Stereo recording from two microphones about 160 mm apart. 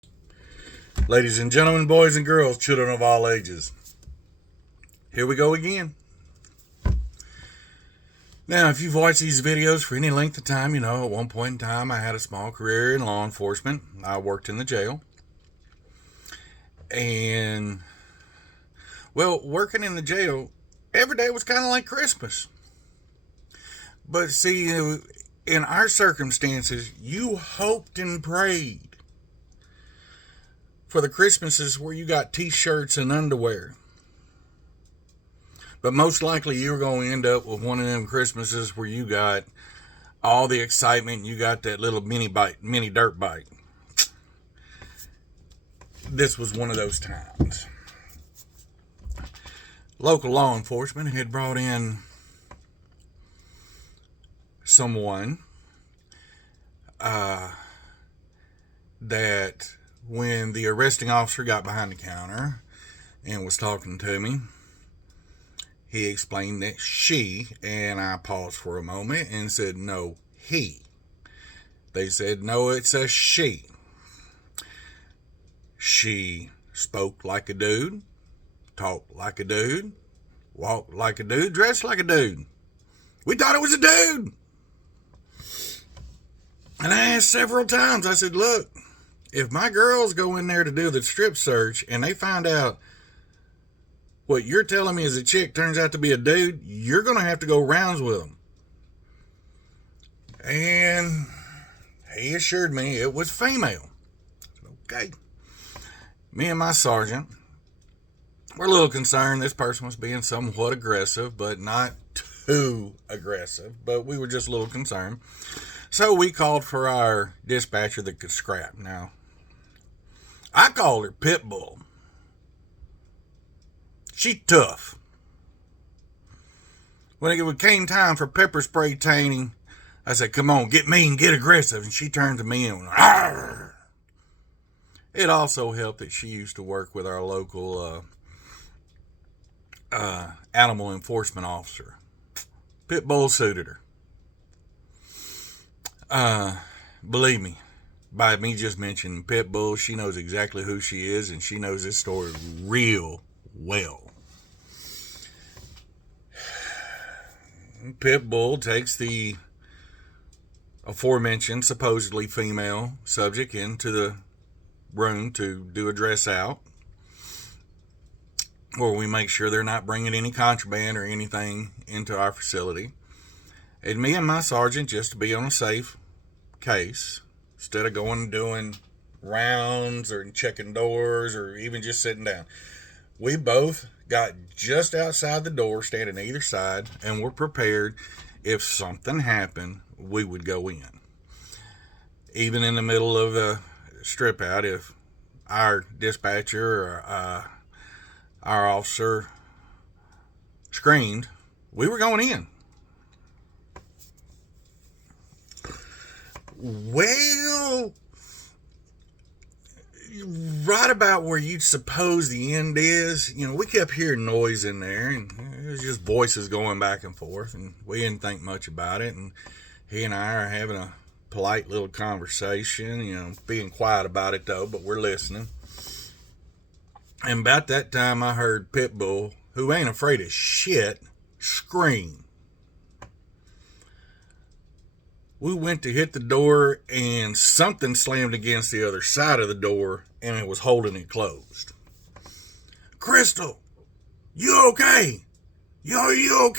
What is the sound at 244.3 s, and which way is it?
Speech, 15° left (ahead or behind).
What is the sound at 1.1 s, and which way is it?
Speech, 10° left (ahead or behind).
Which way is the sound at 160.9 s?
10° left (ahead or behind).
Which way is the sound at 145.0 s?
15° left (ahead or behind).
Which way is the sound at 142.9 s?
15° left (ahead or behind).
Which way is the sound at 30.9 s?
15° left (ahead or behind).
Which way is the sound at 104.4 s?
15° left (ahead or behind).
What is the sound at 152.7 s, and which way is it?
Speech, 5° left (ahead or behind).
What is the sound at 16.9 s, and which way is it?
Speech, 10° left (ahead or behind).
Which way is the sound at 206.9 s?
15° left (ahead or behind).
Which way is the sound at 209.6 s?
15° left (ahead or behind).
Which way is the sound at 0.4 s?
10° left (ahead or behind).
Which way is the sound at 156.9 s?
10° left (ahead or behind).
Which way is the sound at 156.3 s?
10° left (ahead or behind).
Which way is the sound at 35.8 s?
15° left (ahead or behind).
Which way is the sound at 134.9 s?
15° left (ahead or behind).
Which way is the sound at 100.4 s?
15° left (ahead or behind).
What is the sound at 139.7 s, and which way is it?
Speech, 15° left (ahead or behind).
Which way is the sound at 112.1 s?
10° left (ahead or behind).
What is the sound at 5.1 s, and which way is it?
Speech, 15° left (ahead or behind).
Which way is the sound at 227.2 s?
15° left (ahead or behind).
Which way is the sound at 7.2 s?
15° left (ahead or behind).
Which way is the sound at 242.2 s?
20° left (ahead or behind).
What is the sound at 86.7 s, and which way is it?
Speech, 15° left (ahead or behind).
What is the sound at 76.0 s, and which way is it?
A man's voice, 10° left (ahead or behind).